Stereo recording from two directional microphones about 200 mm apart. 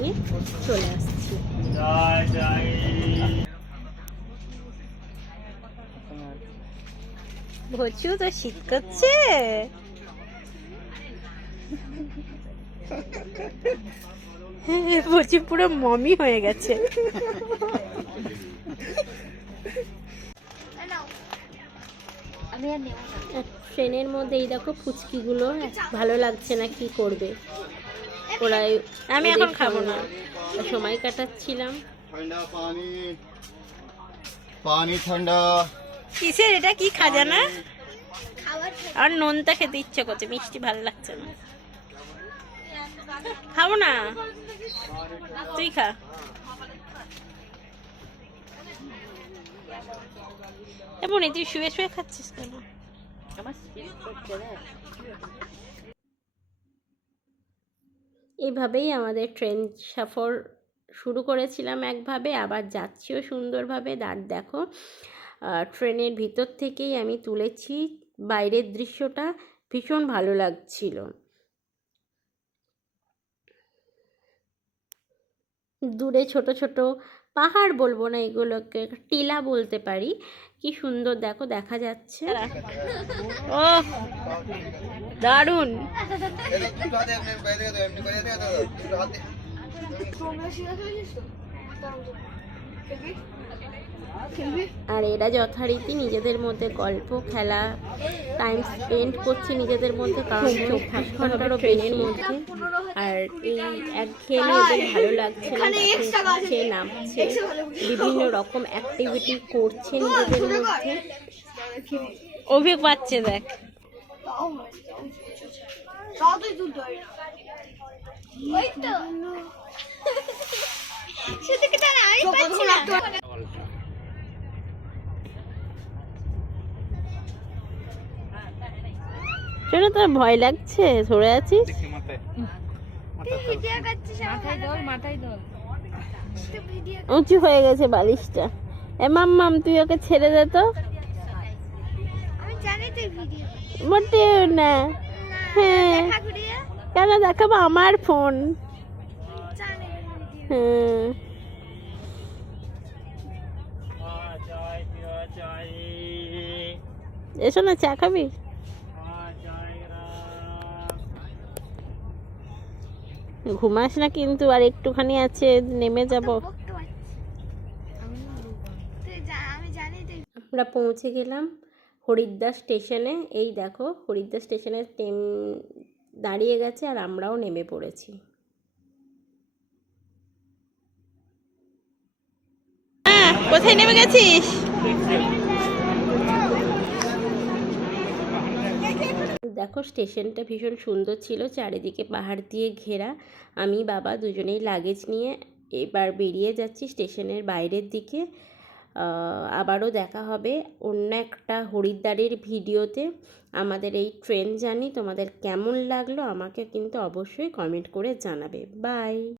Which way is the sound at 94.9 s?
15° right (ahead or behind).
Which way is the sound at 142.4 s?
10° left (ahead or behind).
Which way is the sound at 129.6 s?
5° right (ahead or behind).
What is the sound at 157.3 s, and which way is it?
A woman's voice, 5° right (ahead or behind).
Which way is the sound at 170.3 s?
10° right (ahead or behind).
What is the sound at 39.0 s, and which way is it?
A woman's voice, 5° right (ahead or behind).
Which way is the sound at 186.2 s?
5° left (ahead or behind).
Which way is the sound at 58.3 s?
15° right (ahead or behind).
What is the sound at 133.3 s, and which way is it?
Speech, 10° left (ahead or behind).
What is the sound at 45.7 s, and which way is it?
A woman's voice, 10° right (ahead or behind).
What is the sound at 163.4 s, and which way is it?
A woman's voice, centre (ahead or behind).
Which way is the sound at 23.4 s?
10° right (ahead or behind).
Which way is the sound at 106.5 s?
10° right (ahead or behind).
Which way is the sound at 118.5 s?
25° left (ahead or behind).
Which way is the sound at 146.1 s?
10° left (ahead or behind).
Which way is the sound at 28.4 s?
5° right (ahead or behind).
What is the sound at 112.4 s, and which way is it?
A woman's voice, 5° left (ahead or behind).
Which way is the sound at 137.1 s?
10° right (ahead or behind).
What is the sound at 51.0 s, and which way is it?
Speech, centre (ahead or behind).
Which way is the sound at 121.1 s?
35° left (ahead or behind).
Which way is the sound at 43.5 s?
5° right (ahead or behind).